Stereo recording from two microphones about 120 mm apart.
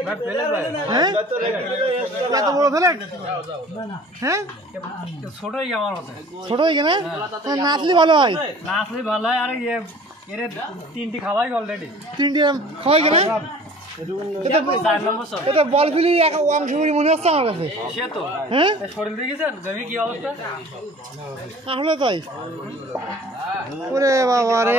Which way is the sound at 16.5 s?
75° right (ahead or behind).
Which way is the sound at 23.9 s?
25° right (ahead or behind).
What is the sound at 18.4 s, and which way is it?
A man's voice, 45° right (ahead or behind).